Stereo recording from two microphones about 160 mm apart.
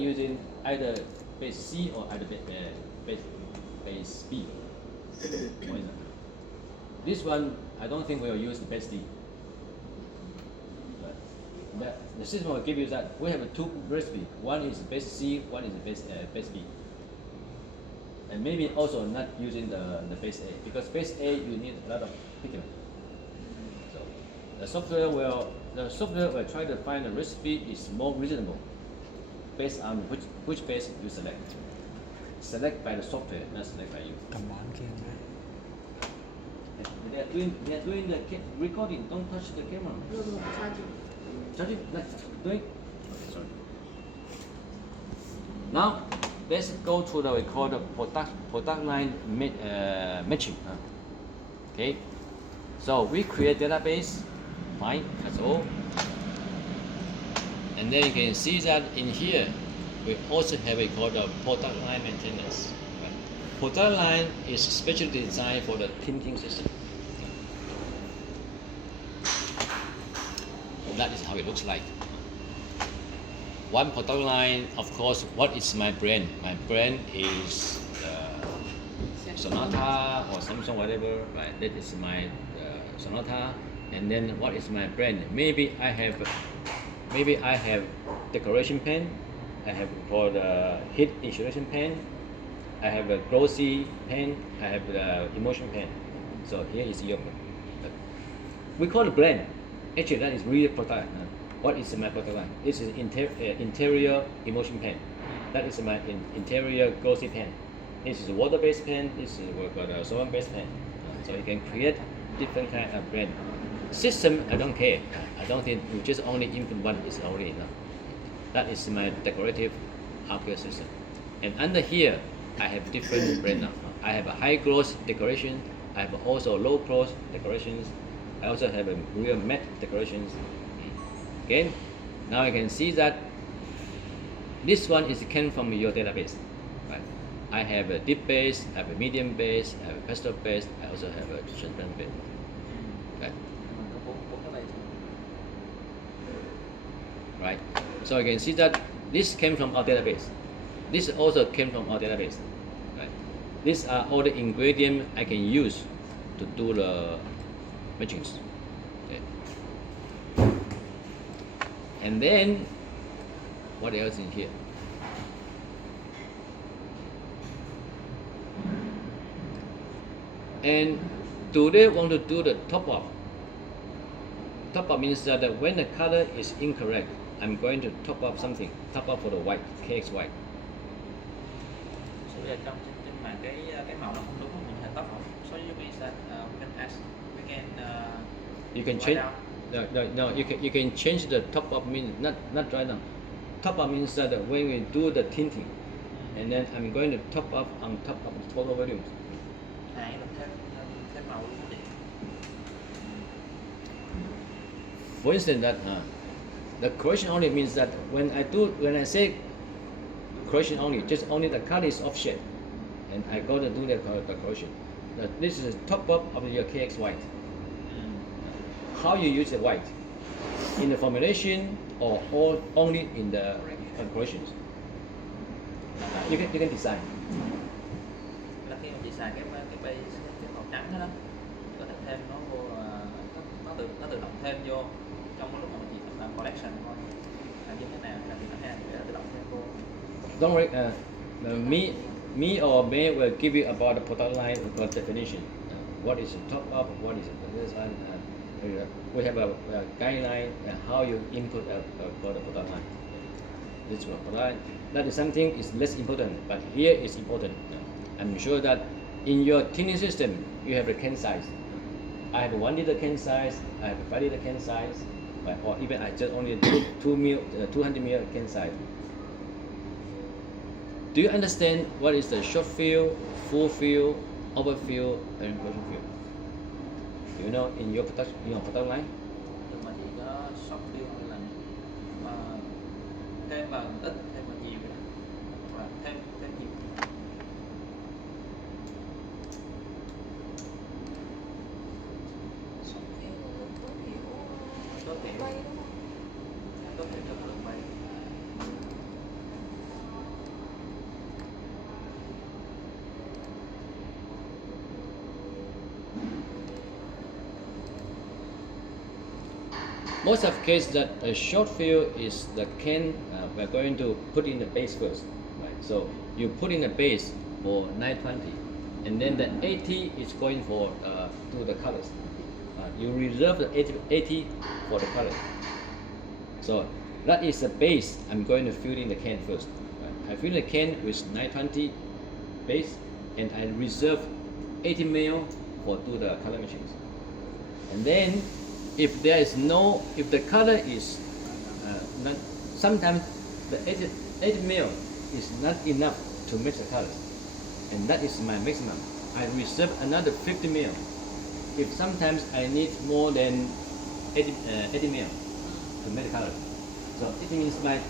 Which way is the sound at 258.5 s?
50° left (ahead or behind).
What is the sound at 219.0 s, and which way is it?
Speech, 55° left (ahead or behind).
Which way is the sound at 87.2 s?
45° left (ahead or behind).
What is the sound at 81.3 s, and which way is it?
A man's voice, 85° left.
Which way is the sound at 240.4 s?
50° left (ahead or behind).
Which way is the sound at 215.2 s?
60° left (ahead or behind).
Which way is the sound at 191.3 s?
50° left (ahead or behind).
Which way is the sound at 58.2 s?
60° left (ahead or behind).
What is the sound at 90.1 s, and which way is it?
Speech, 60° left (ahead or behind).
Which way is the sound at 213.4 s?
55° left (ahead or behind).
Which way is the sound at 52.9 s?
10° left (ahead or behind).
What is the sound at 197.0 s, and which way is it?
Speech, 55° left (ahead or behind).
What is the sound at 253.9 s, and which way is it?
A man's voice, 50° left (ahead or behind).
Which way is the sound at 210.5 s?
50° left (ahead or behind).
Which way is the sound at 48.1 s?
10° left (ahead or behind).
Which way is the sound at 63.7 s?
55° left (ahead or behind).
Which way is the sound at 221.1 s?
55° left (ahead or behind).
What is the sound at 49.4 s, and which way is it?
Speech, centre (ahead or behind).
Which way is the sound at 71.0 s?
65° left (ahead or behind).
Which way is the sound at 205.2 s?
60° left (ahead or behind).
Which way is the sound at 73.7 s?
65° left (ahead or behind).